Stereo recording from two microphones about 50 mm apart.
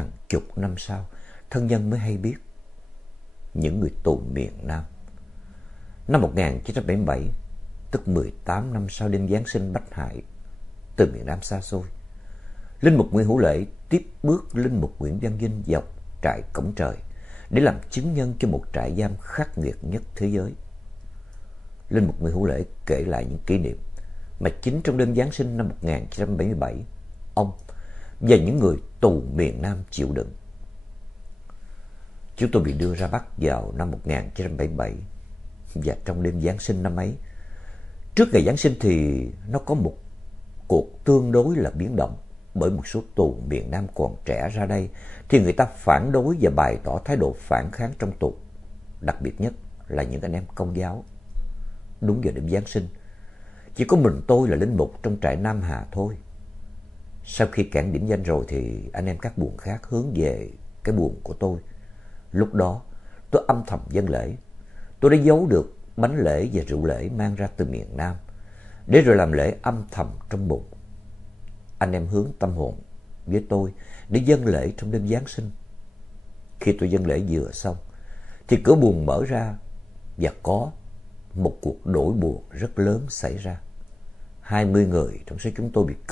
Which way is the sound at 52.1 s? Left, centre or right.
Left.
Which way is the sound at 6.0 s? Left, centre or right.
Left.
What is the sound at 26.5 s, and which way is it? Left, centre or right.
Speech, centre.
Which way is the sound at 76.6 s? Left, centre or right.
Left.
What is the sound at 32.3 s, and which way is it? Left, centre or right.
Speech, left.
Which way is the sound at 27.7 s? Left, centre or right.
Left.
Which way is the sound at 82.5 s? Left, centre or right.
Left.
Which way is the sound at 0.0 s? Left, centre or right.
Left.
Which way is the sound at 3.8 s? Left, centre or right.
Left.